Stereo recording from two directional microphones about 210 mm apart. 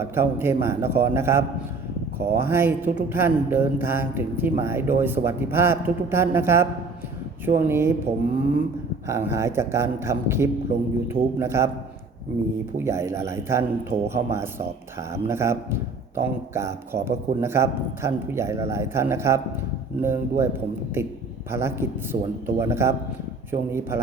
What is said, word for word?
เข้ากรุงเทพมหานครนะครับขอให้ทุกๆท่านเดินทางถึงที่หมายโดยสวัสดิภาพทุกๆท่านนะครับช่วงนี้ผมห่างหายจากการทำคลิปลง YouTube นะครับมีผู้ใหญ่หลายๆท่านโทรเข้ามาสอบถามนะครับต้องกราบขอบพระคุณนะครับท่านผู้ใหญ่หลายๆท่านนะครับเนื่องด้วยผมติดภารกิจส่วนตัวนะครับช่วงนี้ภาร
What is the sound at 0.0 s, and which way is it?
Speech, 10° right (ahead or behind).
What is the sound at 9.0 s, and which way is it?
Speech, 15° right (ahead or behind).